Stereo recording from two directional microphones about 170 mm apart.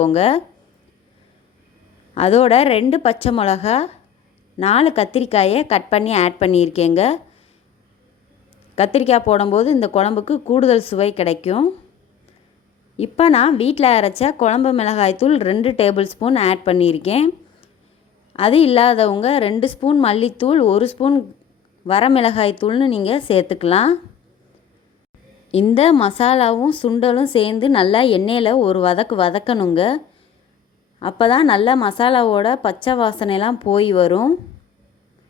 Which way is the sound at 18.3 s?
35° left (ahead or behind).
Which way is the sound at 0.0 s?
35° left (ahead or behind).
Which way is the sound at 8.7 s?
35° left (ahead or behind).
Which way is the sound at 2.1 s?
35° left (ahead or behind).